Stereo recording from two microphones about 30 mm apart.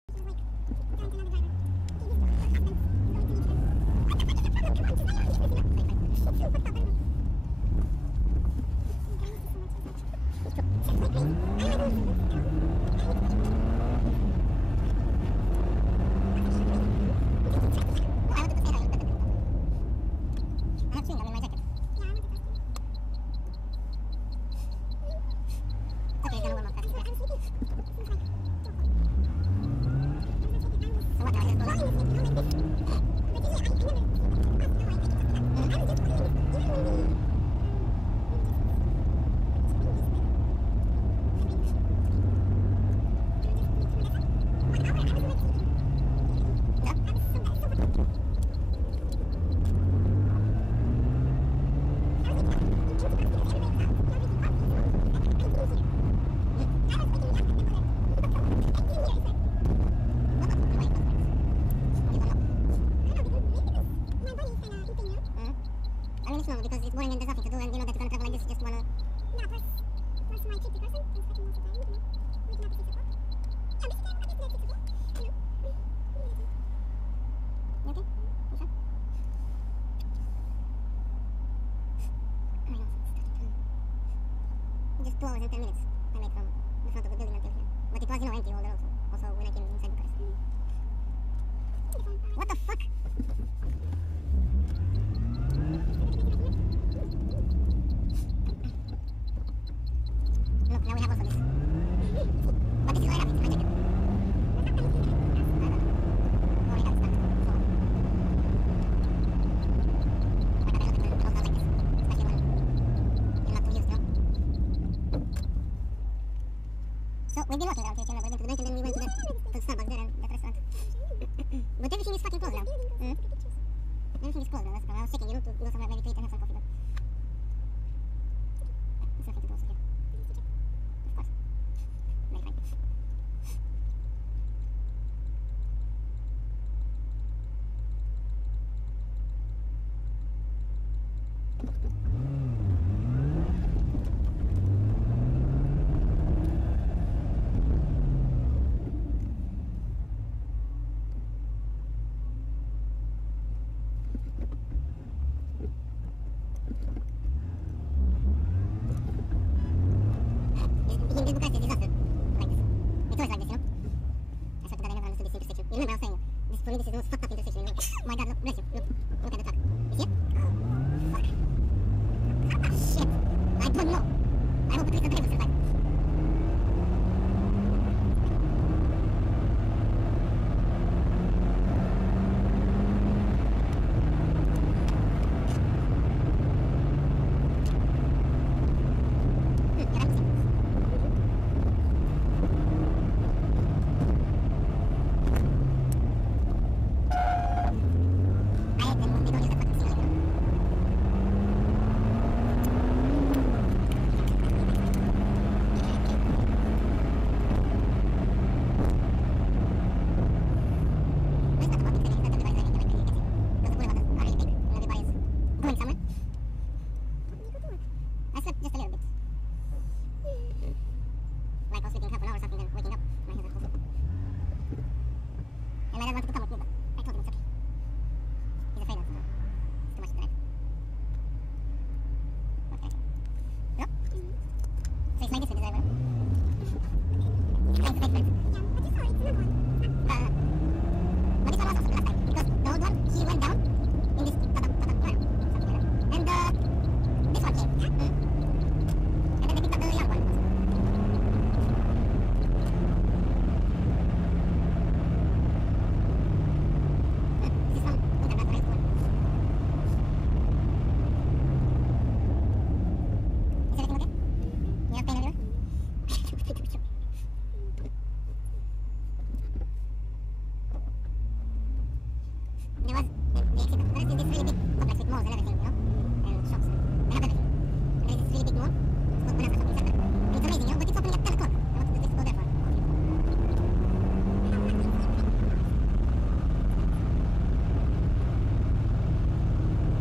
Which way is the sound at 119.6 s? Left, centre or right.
Centre.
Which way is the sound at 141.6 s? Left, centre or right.
Centre.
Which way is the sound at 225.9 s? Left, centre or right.
Centre.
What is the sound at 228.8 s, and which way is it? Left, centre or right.
Vehicle, centre.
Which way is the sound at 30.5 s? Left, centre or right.
Centre.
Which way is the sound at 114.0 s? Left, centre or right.
Centre.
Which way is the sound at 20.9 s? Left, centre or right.
Centre.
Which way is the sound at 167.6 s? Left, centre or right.
Centre.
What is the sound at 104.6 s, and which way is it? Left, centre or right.
Vehicle, centre.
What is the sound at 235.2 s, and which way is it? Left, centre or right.
Vehicle, centre.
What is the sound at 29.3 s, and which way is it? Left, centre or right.
Vehicle, centre.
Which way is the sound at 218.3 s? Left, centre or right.
Centre.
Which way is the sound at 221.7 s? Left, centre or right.
Centre.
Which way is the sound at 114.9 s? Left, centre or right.
Centre.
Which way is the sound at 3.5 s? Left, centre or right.
Centre.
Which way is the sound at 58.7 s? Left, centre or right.
Centre.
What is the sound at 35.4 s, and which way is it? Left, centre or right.
Vehicle, centre.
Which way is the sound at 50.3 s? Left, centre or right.
Centre.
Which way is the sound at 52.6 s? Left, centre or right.
Centre.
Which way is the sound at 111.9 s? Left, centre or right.
Centre.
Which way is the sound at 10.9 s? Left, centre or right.
Centre.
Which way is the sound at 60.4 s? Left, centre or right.
Centre.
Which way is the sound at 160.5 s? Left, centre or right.
Centre.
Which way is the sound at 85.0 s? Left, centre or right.
Centre.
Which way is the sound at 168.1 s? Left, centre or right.
Centre.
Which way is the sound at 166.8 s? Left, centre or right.
Centre.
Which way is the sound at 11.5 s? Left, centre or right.
Centre.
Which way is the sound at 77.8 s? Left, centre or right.
Centre.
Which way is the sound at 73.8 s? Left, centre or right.
Centre.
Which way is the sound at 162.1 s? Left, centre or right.
Centre.